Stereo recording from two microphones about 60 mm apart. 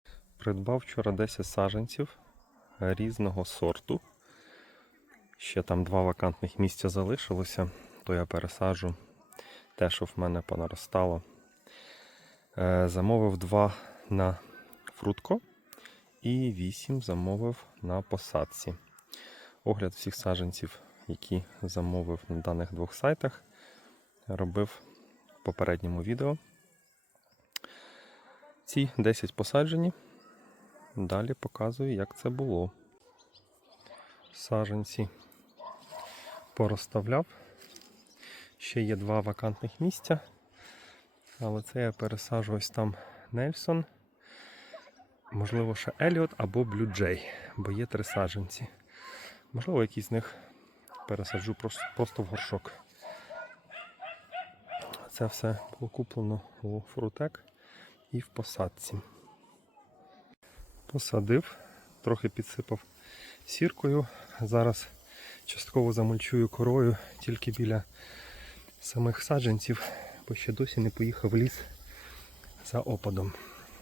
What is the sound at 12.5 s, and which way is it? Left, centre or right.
Speech, centre.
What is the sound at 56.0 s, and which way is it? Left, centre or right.
Speech, left.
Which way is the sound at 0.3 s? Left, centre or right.
Centre.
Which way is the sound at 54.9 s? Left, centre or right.
Left.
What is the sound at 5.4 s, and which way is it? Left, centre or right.
A man's voice, centre.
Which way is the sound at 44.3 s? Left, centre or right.
Centre.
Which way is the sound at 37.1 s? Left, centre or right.
Left.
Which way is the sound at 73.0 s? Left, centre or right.
Left.